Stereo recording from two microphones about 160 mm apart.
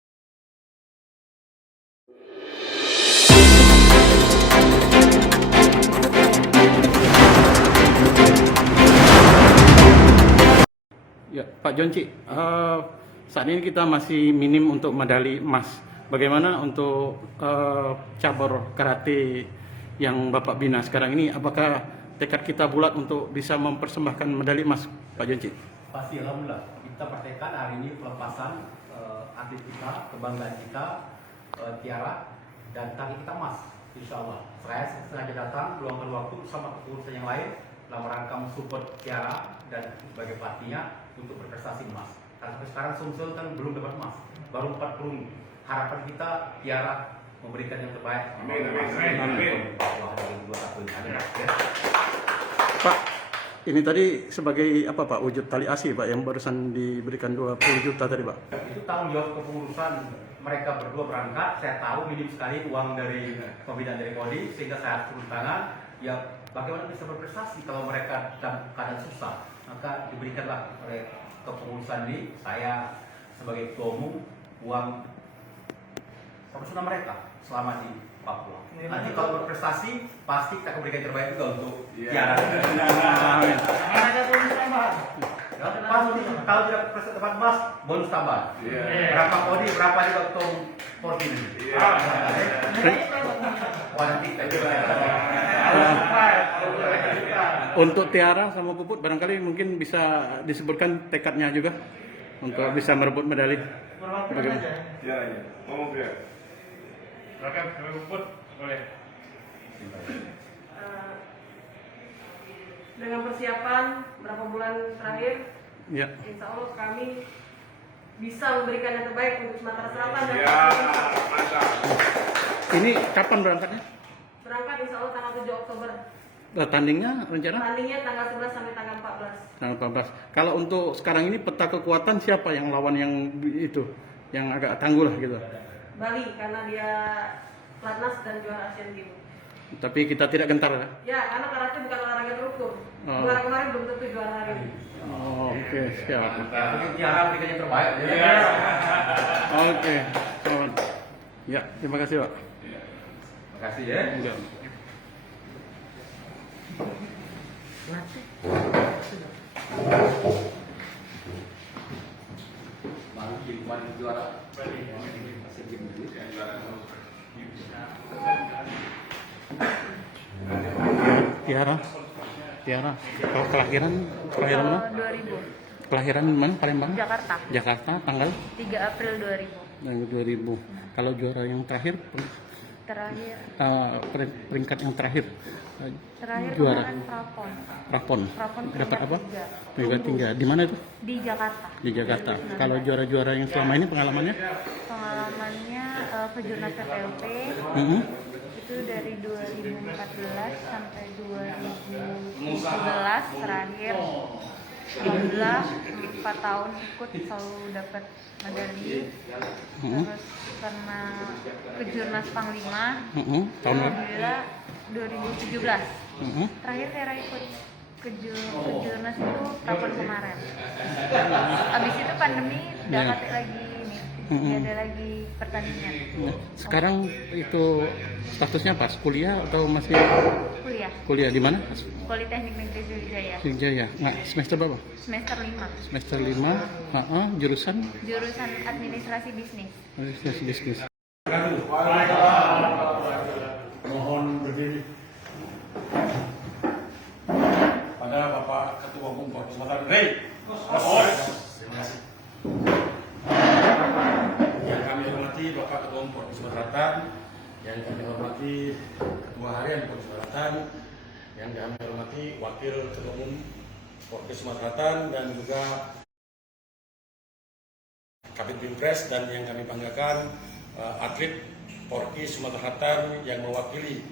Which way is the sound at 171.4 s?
55° left (ahead or behind).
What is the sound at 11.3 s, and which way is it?
A man's voice, 35° left (ahead or behind).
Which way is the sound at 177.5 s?
90° left.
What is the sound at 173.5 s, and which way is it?
Speech, 65° left (ahead or behind).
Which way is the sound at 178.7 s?
15° left (ahead or behind).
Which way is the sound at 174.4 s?
Centre (ahead or behind).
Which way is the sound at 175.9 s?
75° left (ahead or behind).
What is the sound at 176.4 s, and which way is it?
A man's voice, 90° left.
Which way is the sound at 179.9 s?
90° left.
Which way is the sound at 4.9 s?
Centre (ahead or behind).